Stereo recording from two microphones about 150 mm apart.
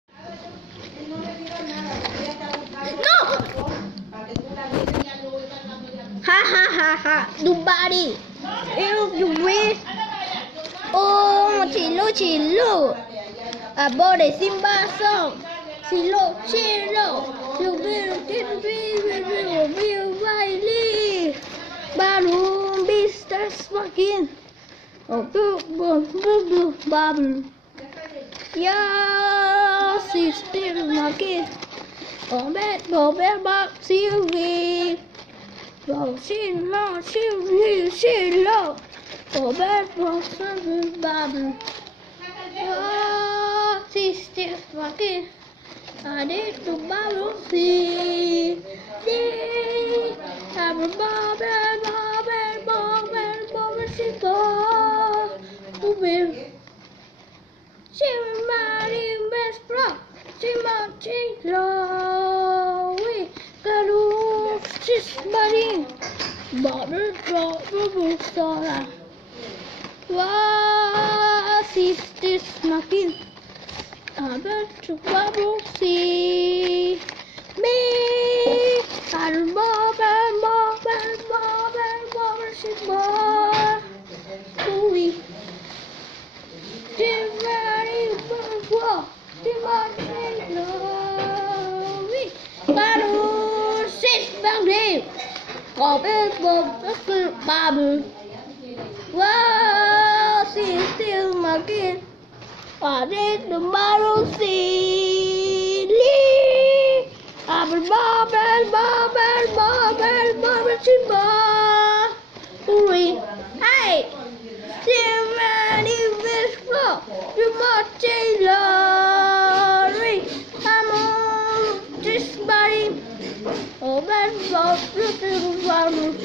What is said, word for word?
Ja, ja, ja, ja. Nobody. Oh, chilo, chilo. Abore sin vaso. Chilo, chilo. Baru bisa semakin. Oh, bubble, bubble, bubble. Ya, sistem makin. Oh, bet, oh, bet, bak, siwi. Oh, silo, siwi, silo. Oh, bet, oh, bubble, bubble. Ya, sistem makin. Adik tu baru si. Bubble, bubble, bubble, bubble, bubble, si bubble. Bubble. Si mari best bro. Si mari lowi. Kalau si mari. Bubble, bubble, sola. Wah, si sis makin. Abel tu bubble si. Me. Al bubble, bubble, bubble, bubble, si bubble. Ui. Timari bubble, timari lowi. Baru sis bangde. Bubble, bubble, bubble. Wow, si still makin. Adik tu baru sili. Abel, bubble, bubble, bubble, bubble, si bubble. Ui. Hey. Timari bubble. You must say lorry. I'm on this body. Oh, bad, bubble, bubble.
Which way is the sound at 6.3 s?
15° right (ahead or behind).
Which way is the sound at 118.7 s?
20° right (ahead or behind).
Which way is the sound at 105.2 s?
5° left (ahead or behind).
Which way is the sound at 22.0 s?
10° right (ahead or behind).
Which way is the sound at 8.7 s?
10° right (ahead or behind).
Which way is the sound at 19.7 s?
50° left (ahead or behind).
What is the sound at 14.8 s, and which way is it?
Speech, 20° right (ahead or behind).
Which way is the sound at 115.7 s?
20° right (ahead or behind).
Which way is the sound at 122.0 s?
20° right (ahead or behind).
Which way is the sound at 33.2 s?
5° right (ahead or behind).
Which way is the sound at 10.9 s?
10° right (ahead or behind).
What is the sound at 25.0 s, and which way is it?
A woman's voice, 15° right (ahead or behind).